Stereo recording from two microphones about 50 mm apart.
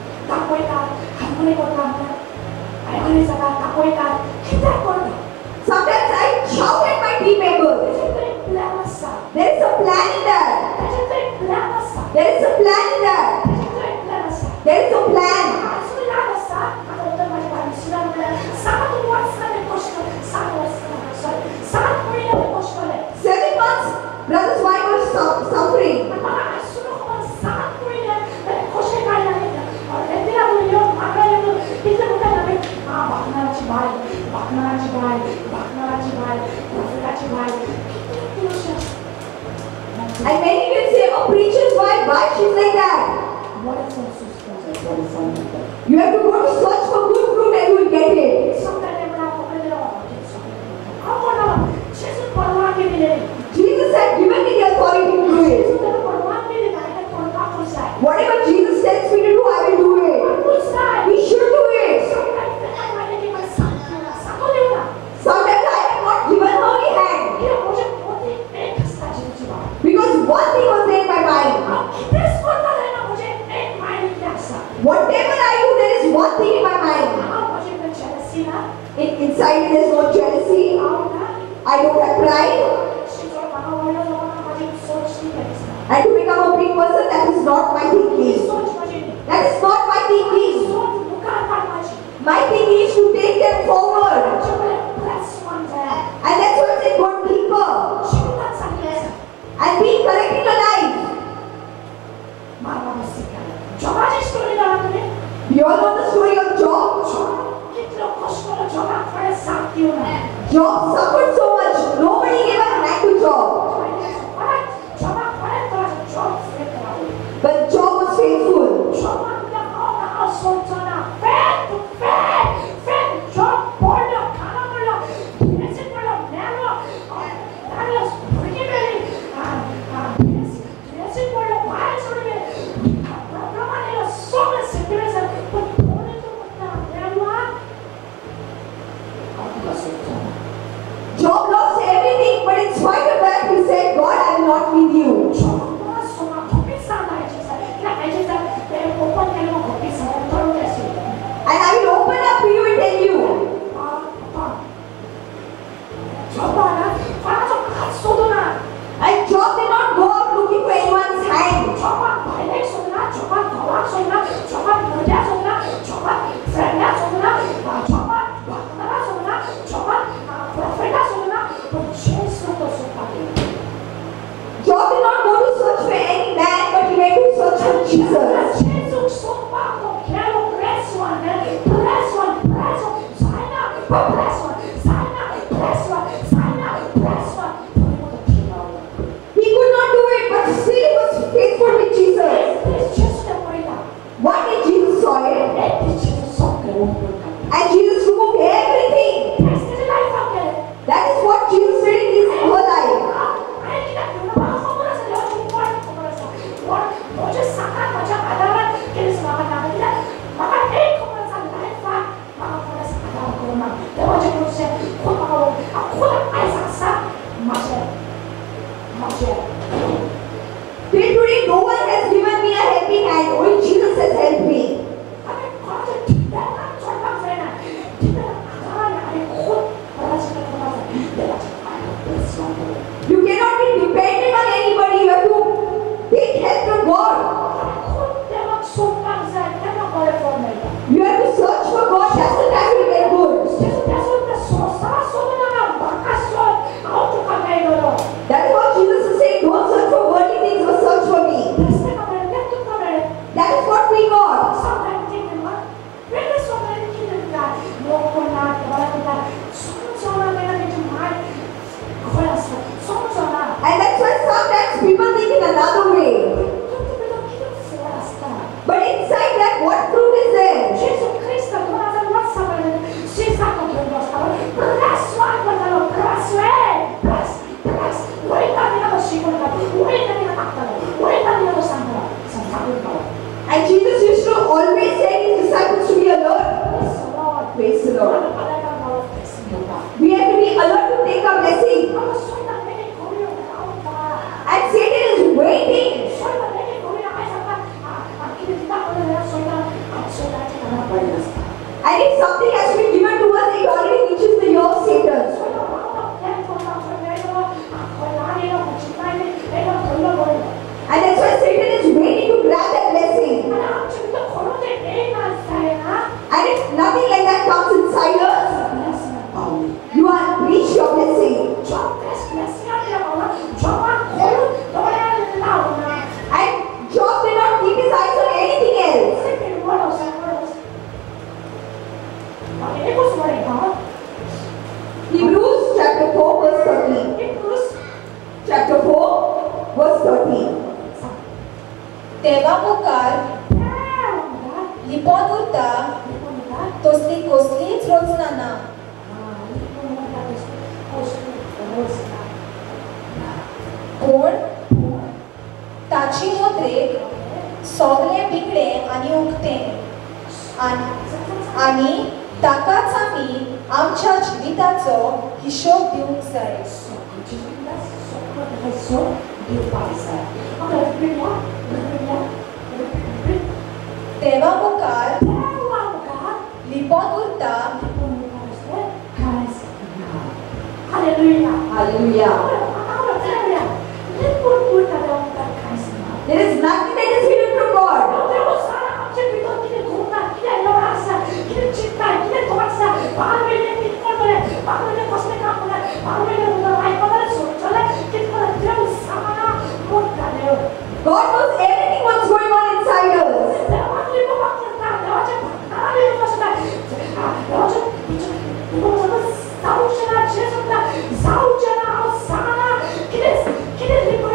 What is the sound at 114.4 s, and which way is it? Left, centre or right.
Bow-wow, right.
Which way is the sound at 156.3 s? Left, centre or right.
Right.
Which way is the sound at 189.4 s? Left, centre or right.
Right.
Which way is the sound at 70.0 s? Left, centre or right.
Right.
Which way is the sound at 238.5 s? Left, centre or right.
Right.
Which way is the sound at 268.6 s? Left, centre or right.
Right.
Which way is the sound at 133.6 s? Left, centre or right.
Right.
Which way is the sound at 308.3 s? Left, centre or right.
Right.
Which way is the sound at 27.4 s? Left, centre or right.
Right.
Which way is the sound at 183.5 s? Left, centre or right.
Right.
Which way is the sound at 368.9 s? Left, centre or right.
Right.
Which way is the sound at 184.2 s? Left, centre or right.
Centre.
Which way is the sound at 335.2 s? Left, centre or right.
Right.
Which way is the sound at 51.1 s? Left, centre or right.
Right.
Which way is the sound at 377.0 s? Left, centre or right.
Right.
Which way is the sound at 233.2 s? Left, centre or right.
Right.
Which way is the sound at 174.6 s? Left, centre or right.
Right.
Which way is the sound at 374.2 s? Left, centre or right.
Right.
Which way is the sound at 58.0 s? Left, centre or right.
Right.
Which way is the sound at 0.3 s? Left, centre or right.
Right.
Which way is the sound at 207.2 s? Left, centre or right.
Right.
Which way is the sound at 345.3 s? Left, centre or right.
Right.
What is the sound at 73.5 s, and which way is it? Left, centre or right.
Music, right.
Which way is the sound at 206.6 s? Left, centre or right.
Right.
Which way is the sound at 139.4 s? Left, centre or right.
Right.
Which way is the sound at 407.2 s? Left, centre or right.
Right.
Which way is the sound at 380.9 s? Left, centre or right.
Right.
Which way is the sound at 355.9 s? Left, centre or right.
Right.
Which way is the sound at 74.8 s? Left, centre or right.
Right.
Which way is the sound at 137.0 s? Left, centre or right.
Right.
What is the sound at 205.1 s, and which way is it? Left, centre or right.
Music, centre.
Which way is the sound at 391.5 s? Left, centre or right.
Right.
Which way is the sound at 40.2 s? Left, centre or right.
Right.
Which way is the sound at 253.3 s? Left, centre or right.
Right.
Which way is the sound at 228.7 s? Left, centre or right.
Right.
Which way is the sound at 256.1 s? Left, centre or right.
Right.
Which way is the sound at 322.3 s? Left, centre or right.
Right.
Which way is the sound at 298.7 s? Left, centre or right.
Right.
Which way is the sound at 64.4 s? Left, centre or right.
Right.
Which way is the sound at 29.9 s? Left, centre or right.
Right.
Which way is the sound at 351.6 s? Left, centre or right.
Right.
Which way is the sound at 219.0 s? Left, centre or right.
Right.